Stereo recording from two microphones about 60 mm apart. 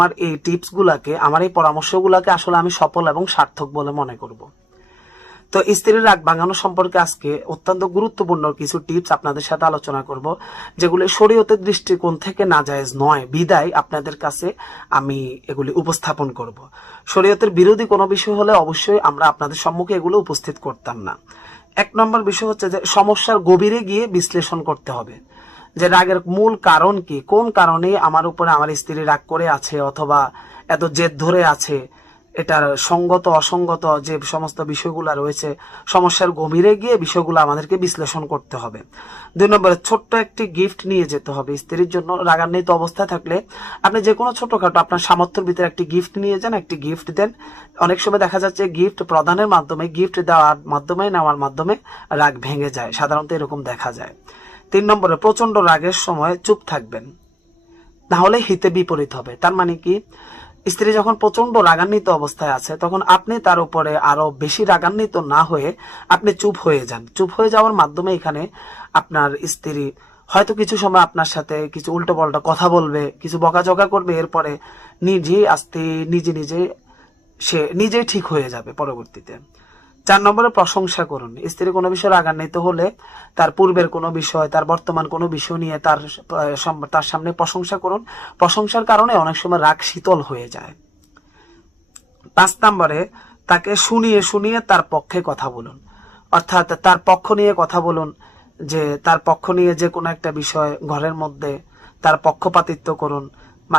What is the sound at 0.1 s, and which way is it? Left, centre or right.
Speech, left.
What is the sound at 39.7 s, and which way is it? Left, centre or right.
Speech, left.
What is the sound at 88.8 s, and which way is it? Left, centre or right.
Speech, left.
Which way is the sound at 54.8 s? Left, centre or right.
Left.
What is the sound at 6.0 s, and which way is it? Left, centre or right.
Speech, left.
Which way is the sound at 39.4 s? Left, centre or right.
Left.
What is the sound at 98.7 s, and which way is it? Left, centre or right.
Speech, left.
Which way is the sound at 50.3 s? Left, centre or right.
Left.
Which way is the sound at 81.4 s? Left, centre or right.
Left.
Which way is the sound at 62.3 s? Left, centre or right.
Left.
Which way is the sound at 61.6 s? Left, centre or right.
Left.